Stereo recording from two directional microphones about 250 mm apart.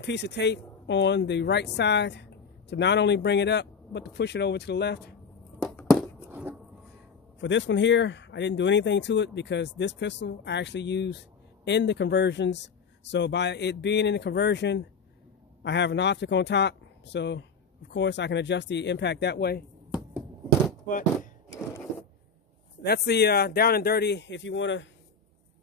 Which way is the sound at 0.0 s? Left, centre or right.
Left.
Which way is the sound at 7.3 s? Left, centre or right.
Left.